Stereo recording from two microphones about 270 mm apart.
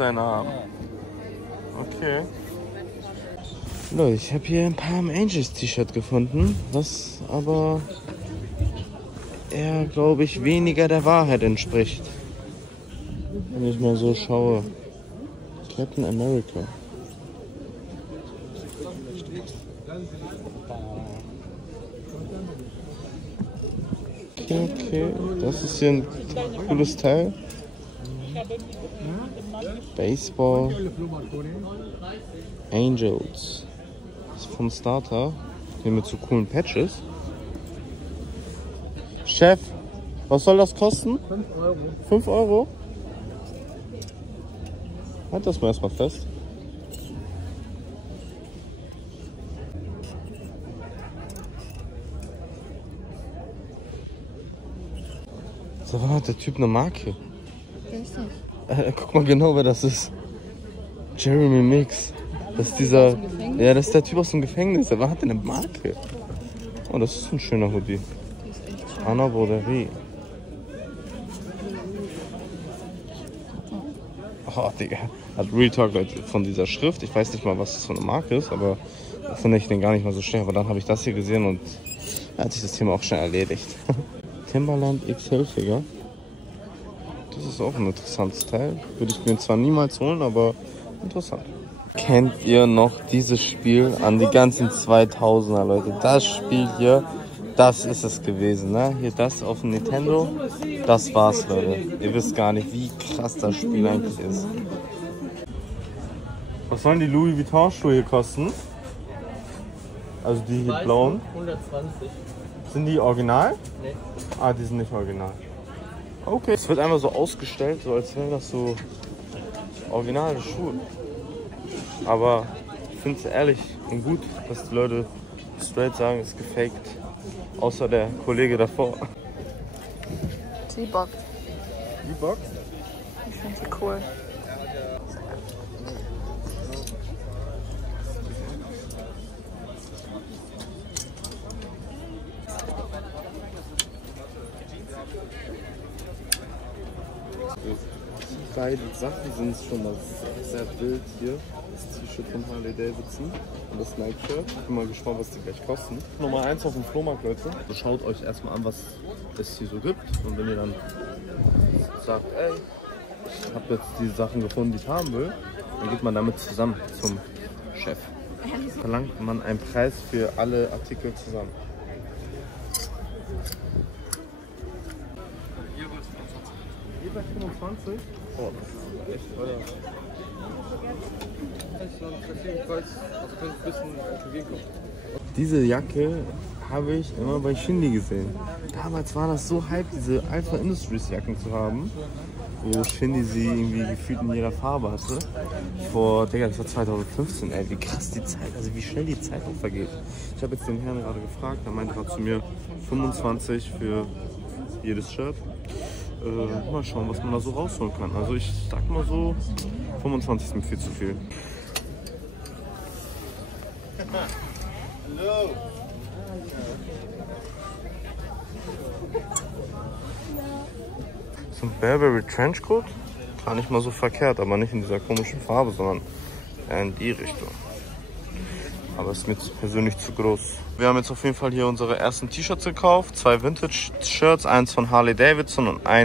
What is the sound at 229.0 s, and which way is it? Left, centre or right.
Speech, centre.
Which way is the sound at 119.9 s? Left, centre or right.
Centre.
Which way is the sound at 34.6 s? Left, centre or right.
Centre.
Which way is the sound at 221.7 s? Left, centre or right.
Centre.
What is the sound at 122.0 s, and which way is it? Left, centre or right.
Speech, centre.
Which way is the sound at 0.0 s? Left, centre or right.
Centre.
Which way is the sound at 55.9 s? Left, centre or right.
Right.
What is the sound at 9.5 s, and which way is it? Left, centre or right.
Speech, centre.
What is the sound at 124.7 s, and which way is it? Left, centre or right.
Speech, centre.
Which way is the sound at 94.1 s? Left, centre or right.
Left.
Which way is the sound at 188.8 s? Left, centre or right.
Centre.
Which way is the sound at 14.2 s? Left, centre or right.
Centre.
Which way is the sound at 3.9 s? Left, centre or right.
Centre.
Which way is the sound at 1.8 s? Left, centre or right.
Left.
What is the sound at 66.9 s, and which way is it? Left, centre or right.
Speech, centre.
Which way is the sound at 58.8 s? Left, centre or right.
Centre.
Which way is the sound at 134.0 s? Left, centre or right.
Left.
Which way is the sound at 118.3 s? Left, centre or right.
Centre.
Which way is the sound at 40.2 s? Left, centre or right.
Centre.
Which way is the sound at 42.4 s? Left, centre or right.
Centre.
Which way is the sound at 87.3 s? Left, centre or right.
Centre.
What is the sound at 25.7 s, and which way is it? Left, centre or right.
Speech, centre.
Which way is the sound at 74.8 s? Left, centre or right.
Centre.